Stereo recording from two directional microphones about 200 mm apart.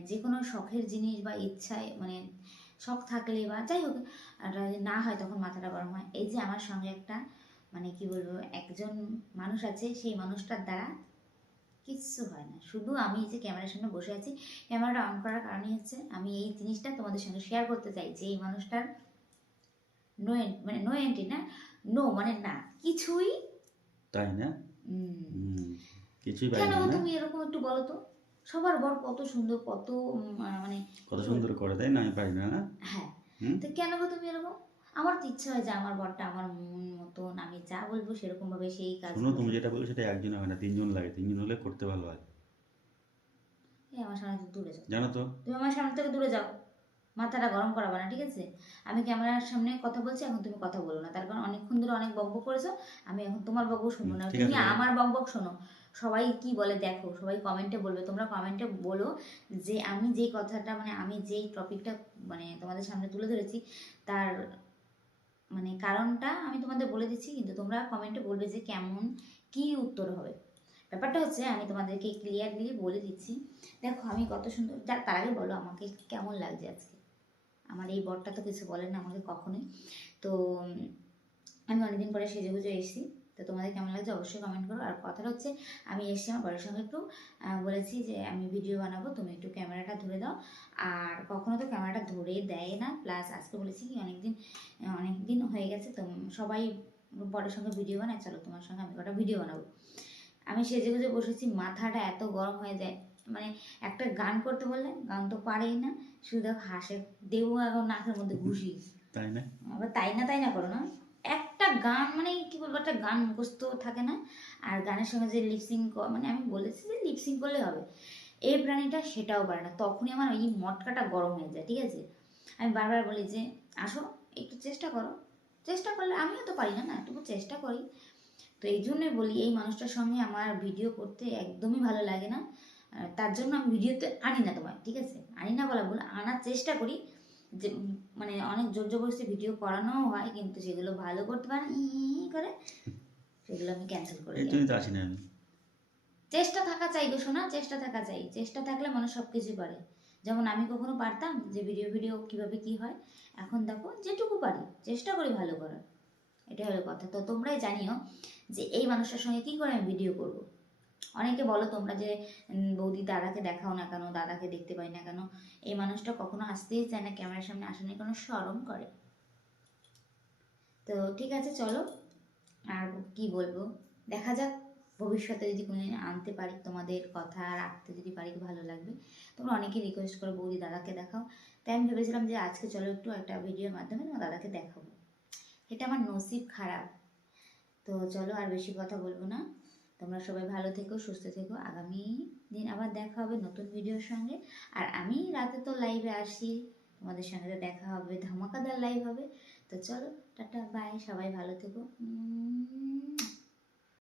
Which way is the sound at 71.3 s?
Centre (ahead or behind).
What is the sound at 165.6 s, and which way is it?
A woman's voice, 5° left (ahead or behind).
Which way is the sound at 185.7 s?
5° left (ahead or behind).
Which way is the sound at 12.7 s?
5° left (ahead or behind).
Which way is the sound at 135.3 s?
5° left (ahead or behind).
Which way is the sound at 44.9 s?
45° right (ahead or behind).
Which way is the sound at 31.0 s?
45° right (ahead or behind).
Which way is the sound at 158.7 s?
Centre (ahead or behind).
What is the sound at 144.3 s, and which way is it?
Speech, 50° right (ahead or behind).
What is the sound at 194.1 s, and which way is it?
A woman's voice, centre (ahead or behind).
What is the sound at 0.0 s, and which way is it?
A woman's voice, 5° left (ahead or behind).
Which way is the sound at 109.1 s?
50° right (ahead or behind).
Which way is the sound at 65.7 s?
Centre (ahead or behind).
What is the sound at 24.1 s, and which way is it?
Speech, 45° right (ahead or behind).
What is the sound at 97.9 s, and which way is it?
Speech, 5° left (ahead or behind).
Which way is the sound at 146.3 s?
Centre (ahead or behind).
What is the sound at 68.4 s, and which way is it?
A woman's voice, centre (ahead or behind).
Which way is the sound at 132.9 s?
5° left (ahead or behind).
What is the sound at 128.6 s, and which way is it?
A woman's voice, centre (ahead or behind).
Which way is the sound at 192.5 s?
Centre (ahead or behind).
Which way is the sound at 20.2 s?
Centre (ahead or behind).